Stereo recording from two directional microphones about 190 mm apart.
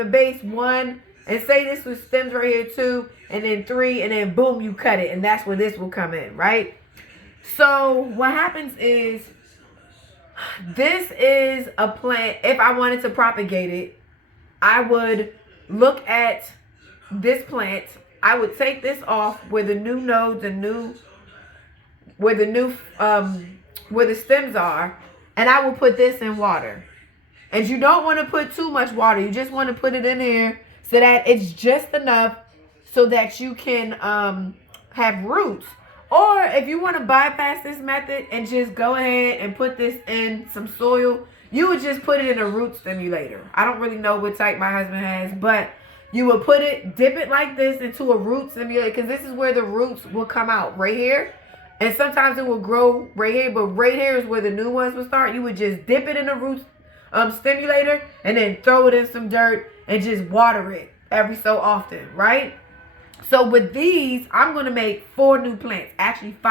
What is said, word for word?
base one, and say this was stems right here two, and then three, and then boom, you cut it, and that's where this will come in, right? So what happens is, this is a plant. If I wanted to propagate it, I would look at this plant. I would take this off where the new nodes and new, where the new, um, where the stems are, and I will put this in water. And you don't want to put too much water. You just want to put it in here so that it's just enough so that you can um, have roots. Or if you want to bypass this method and just go ahead and put this in some soil, you would just put it in a root stimulator. I don't really know what type my husband has, but you would put it, dip it like this into a root stimulator, because this is where the roots will come out, right here. And sometimes it will grow right here, but right here is where the new ones will start. You would just dip it in a root um, stimulator and then throw it in some dirt and just water it every so often, right? So with these, I'm going to make four new plants, actually five.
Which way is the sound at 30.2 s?
40° left (ahead or behind).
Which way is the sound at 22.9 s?
10° left (ahead or behind).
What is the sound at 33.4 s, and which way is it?
A woman's voice, 15° left (ahead or behind).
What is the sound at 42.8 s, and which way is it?
A woman's voice, 15° left (ahead or behind).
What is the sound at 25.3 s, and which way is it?
A woman's voice, centre (ahead or behind).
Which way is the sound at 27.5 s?
10° left (ahead or behind).